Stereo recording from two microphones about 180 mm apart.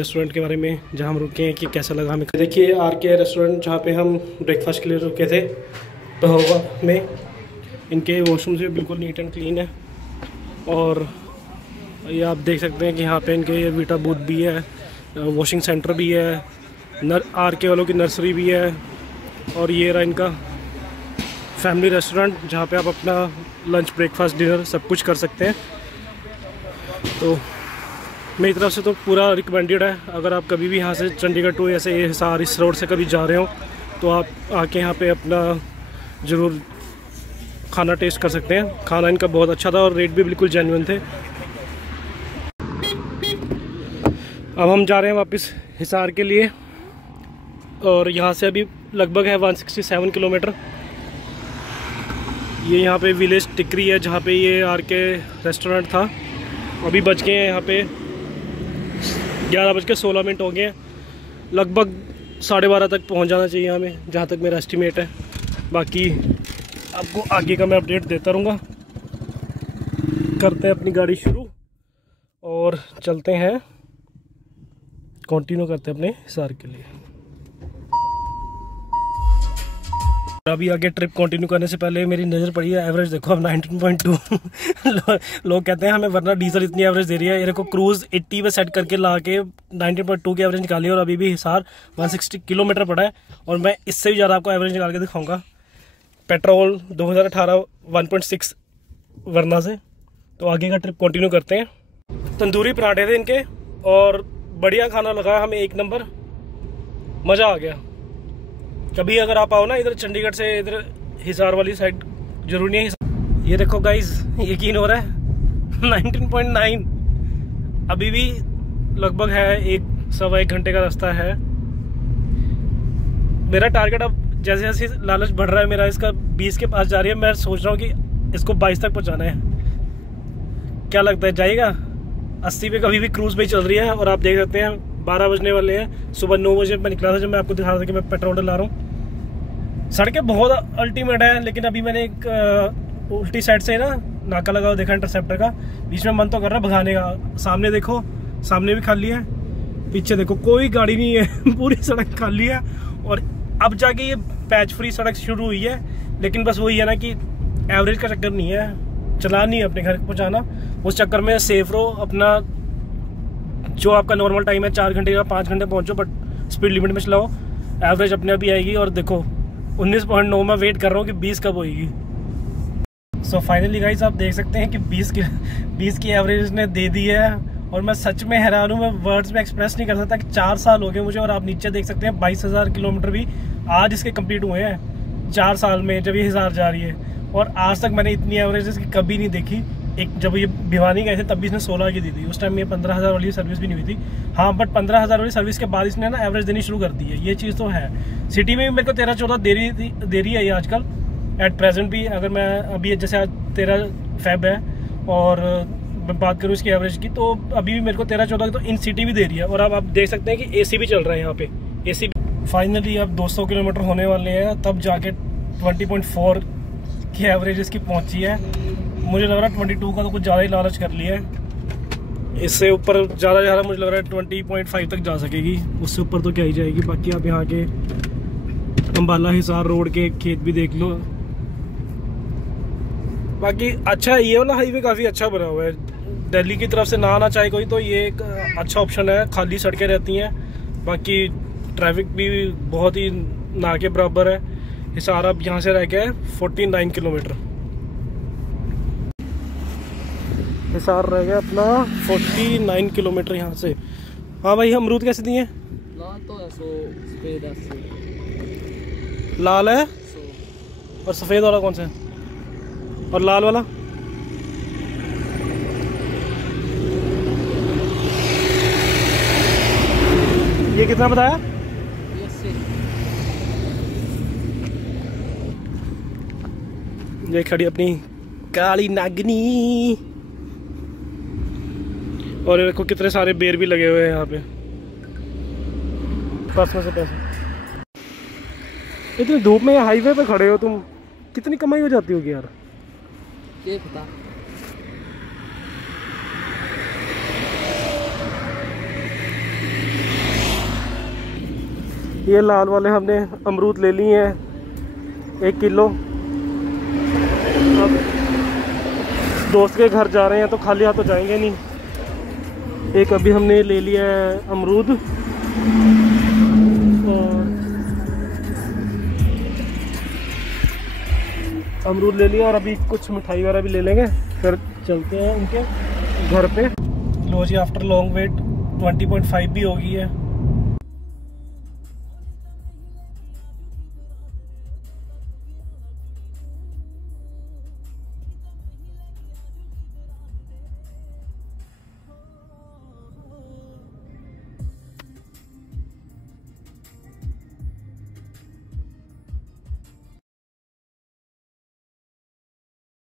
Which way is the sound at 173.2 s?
Centre (ahead or behind).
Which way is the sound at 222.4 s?
Centre (ahead or behind).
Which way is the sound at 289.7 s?
10° left (ahead or behind).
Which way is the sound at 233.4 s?
5° left (ahead or behind).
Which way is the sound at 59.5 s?
5° left (ahead or behind).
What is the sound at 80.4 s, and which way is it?
Speech, 5° left (ahead or behind).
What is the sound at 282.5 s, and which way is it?
Speech, centre (ahead or behind).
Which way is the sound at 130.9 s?
Centre (ahead or behind).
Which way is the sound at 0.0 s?
Centre (ahead or behind).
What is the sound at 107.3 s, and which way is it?
A man's voice, 5° right (ahead or behind).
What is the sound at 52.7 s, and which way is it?
Speech, 5° left (ahead or behind).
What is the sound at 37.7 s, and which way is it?
Speech, 5° right (ahead or behind).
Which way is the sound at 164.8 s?
Centre (ahead or behind).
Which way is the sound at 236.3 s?
5° left (ahead or behind).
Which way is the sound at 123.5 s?
5° right (ahead or behind).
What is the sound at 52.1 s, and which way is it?
Vehicle, 15° right (ahead or behind).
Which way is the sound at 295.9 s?
75° right (ahead or behind).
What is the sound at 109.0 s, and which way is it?
A man's voice, centre (ahead or behind).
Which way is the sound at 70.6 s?
20° left (ahead or behind).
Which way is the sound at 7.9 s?
5° right (ahead or behind).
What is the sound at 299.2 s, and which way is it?
Vehicle, 75° right (ahead or behind).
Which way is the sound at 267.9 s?
40° right (ahead or behind).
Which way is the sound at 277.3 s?
5° left (ahead or behind).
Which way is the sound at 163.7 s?
Centre (ahead or behind).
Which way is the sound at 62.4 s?
Centre (ahead or behind).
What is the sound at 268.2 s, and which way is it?
Vehicle, 60° right (ahead or behind).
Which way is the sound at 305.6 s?
20° left (ahead or behind).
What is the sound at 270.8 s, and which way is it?
Speech, 20° right (ahead or behind).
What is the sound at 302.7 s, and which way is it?
Speech, 5° left (ahead or behind).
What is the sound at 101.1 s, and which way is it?
A man's voice, 5° left (ahead or behind).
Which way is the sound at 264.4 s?
40° left (ahead or behind).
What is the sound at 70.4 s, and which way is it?
Speech, 35° left (ahead or behind).